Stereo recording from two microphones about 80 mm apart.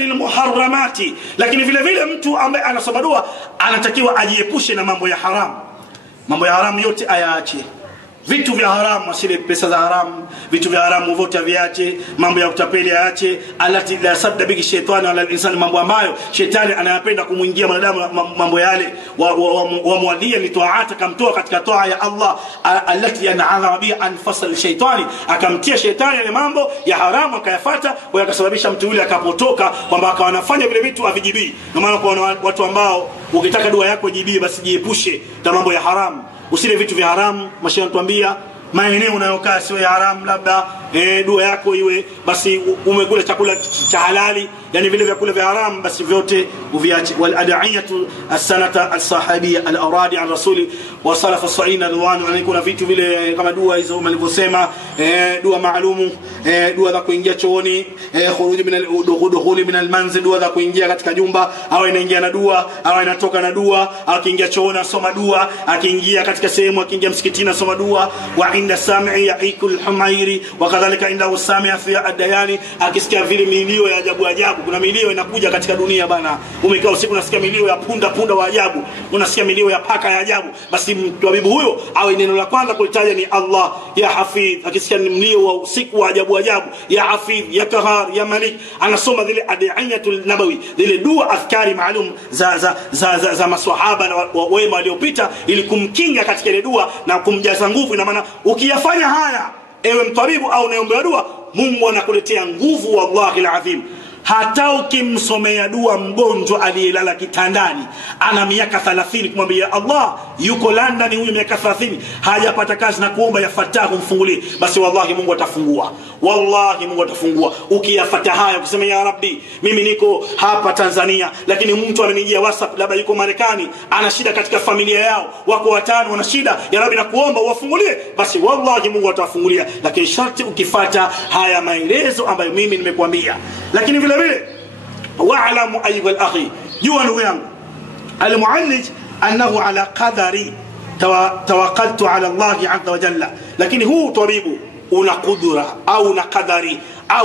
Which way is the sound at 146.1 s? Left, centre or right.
Left.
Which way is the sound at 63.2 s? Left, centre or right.
Left.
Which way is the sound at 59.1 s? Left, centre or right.
Left.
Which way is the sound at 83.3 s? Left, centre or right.
Left.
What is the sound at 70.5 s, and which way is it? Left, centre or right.
A man's voice, left.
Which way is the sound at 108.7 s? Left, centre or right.
Right.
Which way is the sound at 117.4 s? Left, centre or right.
Left.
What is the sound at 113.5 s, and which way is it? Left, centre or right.
A man's voice, left.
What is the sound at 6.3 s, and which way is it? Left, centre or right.
A man's voice, left.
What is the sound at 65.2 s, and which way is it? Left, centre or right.
A man's voice, left.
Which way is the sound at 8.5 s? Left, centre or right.
Left.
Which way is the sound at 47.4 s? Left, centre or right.
Left.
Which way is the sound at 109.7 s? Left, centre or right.
Left.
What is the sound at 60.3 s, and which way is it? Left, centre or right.
A man's voice, left.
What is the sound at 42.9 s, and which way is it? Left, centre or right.
A man's voice, left.